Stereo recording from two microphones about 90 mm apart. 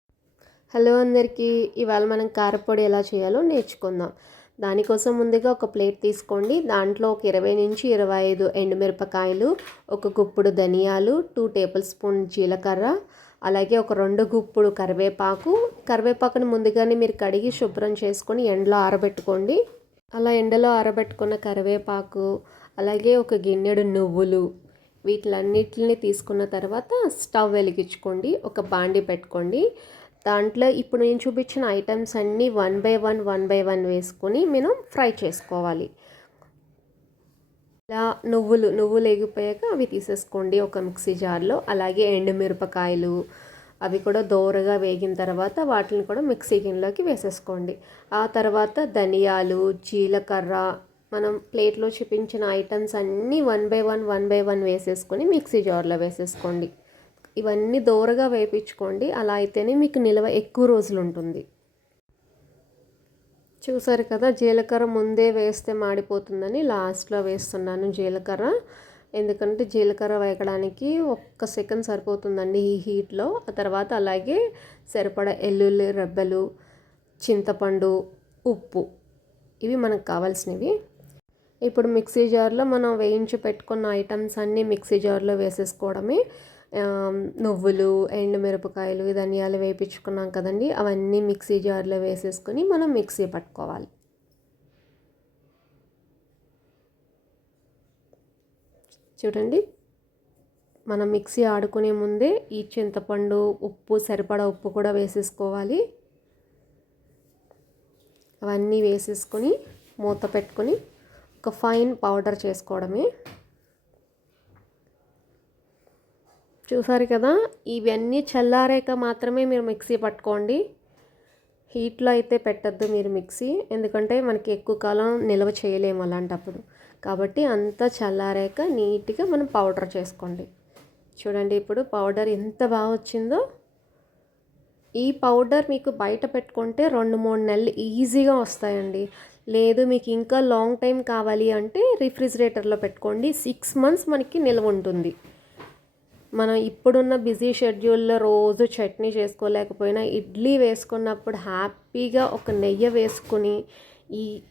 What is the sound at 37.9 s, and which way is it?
A woman's voice, 25° left (ahead or behind).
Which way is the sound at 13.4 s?
30° left (ahead or behind).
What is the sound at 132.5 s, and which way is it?
A woman's voice, 30° left (ahead or behind).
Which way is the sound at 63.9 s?
40° left (ahead or behind).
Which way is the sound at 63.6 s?
25° left (ahead or behind).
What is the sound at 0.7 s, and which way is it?
Speech, 35° left (ahead or behind).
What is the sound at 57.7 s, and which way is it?
A woman's voice, 35° left (ahead or behind).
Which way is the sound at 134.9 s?
30° left (ahead or behind).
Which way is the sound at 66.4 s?
25° left (ahead or behind).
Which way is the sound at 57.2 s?
40° left (ahead or behind).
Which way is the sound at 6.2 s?
15° left (ahead or behind).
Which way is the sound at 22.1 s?
40° left (ahead or behind).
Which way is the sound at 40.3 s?
30° left (ahead or behind).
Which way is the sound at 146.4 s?
25° left (ahead or behind).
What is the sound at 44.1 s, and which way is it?
A woman's voice, 30° left (ahead or behind).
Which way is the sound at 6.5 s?
35° left (ahead or behind).